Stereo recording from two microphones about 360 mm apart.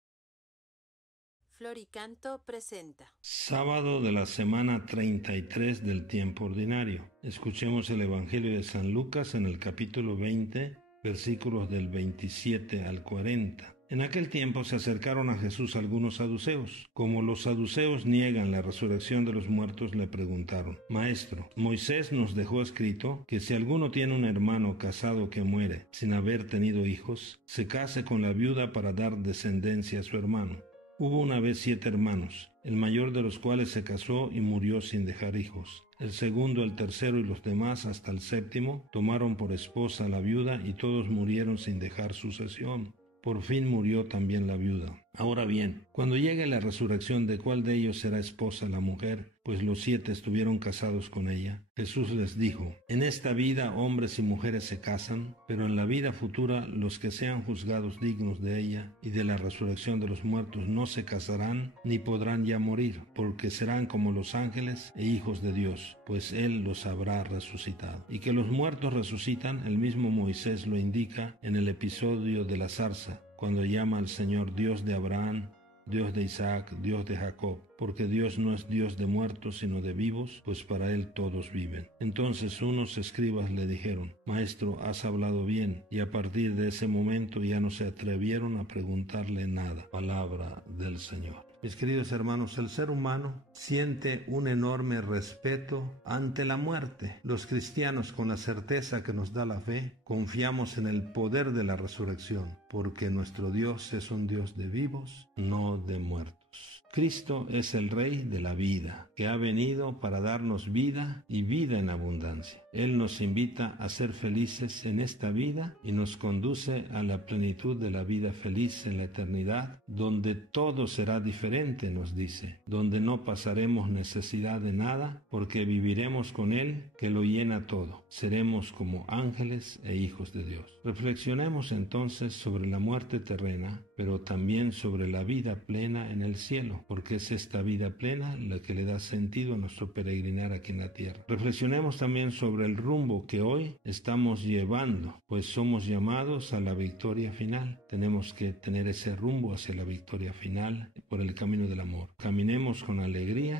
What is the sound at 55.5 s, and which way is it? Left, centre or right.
Speech, centre.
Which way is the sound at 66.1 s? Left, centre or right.
Centre.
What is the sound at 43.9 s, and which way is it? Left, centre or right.
Speech, centre.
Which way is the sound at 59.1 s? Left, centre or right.
Centre.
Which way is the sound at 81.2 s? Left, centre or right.
Centre.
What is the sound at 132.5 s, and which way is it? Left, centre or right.
Speech, centre.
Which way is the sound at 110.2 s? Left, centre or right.
Centre.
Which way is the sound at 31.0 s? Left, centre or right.
Right.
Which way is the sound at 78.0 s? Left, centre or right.
Centre.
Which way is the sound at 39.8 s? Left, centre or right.
Centre.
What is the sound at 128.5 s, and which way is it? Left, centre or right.
Speech, right.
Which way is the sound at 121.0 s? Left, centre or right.
Centre.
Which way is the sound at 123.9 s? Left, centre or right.
Centre.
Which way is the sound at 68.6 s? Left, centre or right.
Centre.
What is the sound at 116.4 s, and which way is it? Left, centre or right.
Speech, right.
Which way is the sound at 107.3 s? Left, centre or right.
Centre.